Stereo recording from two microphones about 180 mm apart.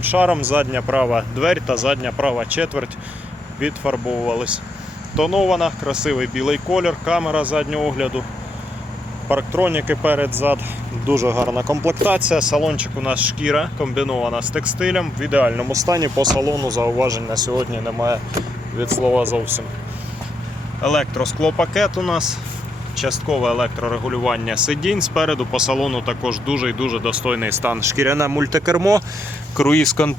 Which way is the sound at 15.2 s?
5° right (ahead or behind).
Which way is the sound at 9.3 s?
10° right (ahead or behind).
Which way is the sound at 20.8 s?
Centre (ahead or behind).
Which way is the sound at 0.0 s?
10° right (ahead or behind).